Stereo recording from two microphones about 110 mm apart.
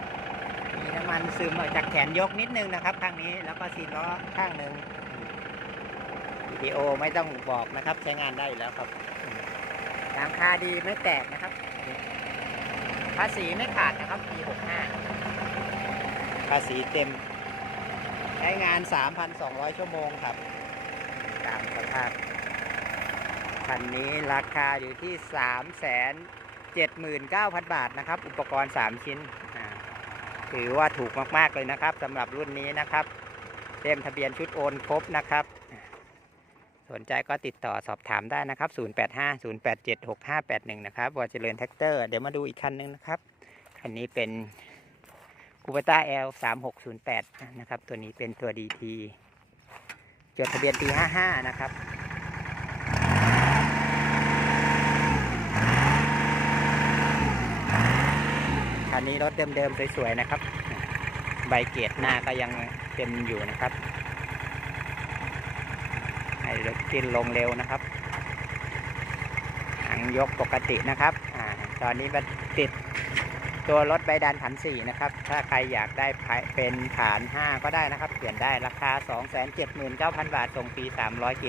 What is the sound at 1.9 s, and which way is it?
Speech, 35° left (ahead or behind).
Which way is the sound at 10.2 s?
25° left (ahead or behind).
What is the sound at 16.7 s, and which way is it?
Speech, 70° left (ahead or behind).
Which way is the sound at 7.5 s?
65° left (ahead or behind).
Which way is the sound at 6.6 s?
30° left (ahead or behind).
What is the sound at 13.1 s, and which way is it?
Speech, 5° left (ahead or behind).